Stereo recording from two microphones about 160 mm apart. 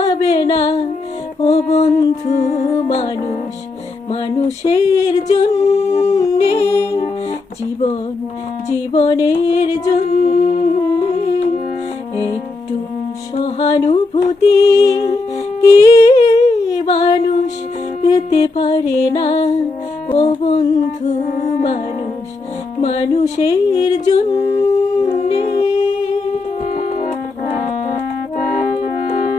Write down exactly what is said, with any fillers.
হবে না ও বন্ধু মানুষ মানুষের জন্যে জীবন জীবনের জন্যে একটু সহানুভূতি কি মানুষ পেতে পারে না ও বন্ধু মানুষ মানুষের জন্য।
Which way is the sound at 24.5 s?
40° left (ahead or behind).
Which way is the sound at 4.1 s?
40° left (ahead or behind).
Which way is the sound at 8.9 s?
45° left (ahead or behind).